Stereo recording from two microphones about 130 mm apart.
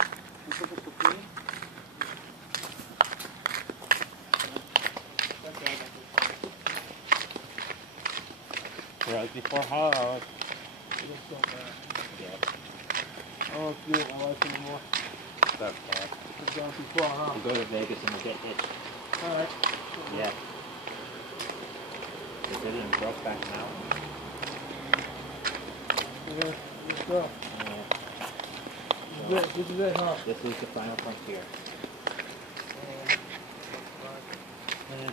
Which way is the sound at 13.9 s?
90° right.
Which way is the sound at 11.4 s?
90° right.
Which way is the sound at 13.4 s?
90° right.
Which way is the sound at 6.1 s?
90° right.